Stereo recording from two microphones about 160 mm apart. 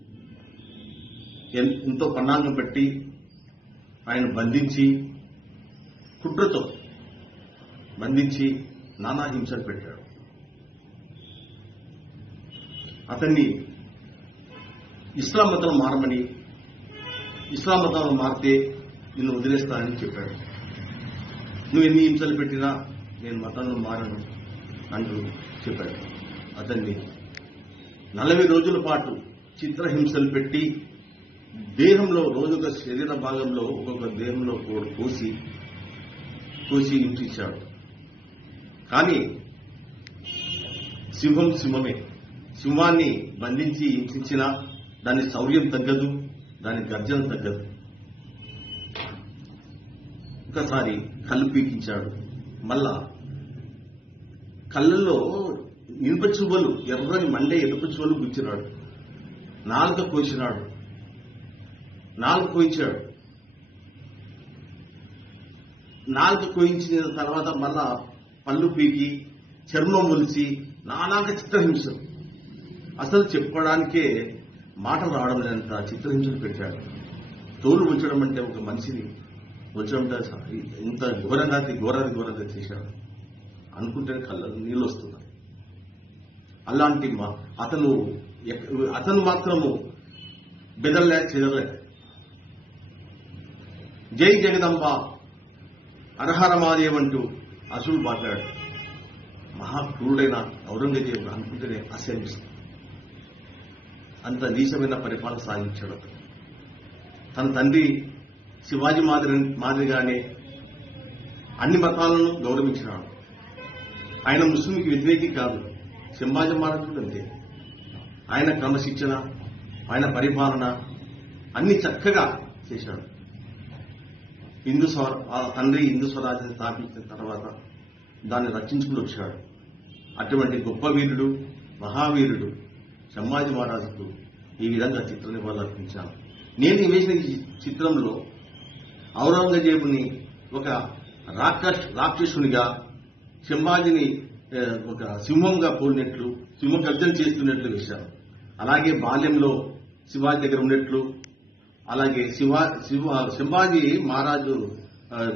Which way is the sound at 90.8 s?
Centre (ahead or behind).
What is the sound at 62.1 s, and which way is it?
A man's voice, centre (ahead or behind).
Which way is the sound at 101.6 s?
Centre (ahead or behind).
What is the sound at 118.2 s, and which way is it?
A man's voice, centre (ahead or behind).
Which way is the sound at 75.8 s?
Centre (ahead or behind).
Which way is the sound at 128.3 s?
Centre (ahead or behind).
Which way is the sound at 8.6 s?
Centre (ahead or behind).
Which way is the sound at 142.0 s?
Centre (ahead or behind).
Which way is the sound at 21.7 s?
Centre (ahead or behind).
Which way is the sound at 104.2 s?
Centre (ahead or behind).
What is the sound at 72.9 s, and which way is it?
A man's voice, centre (ahead or behind).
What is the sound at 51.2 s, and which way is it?
A man's voice, centre (ahead or behind).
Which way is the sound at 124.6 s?
Centre (ahead or behind).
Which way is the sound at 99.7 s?
Centre (ahead or behind).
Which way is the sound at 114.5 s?
Centre (ahead or behind).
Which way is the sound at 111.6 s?
Centre (ahead or behind).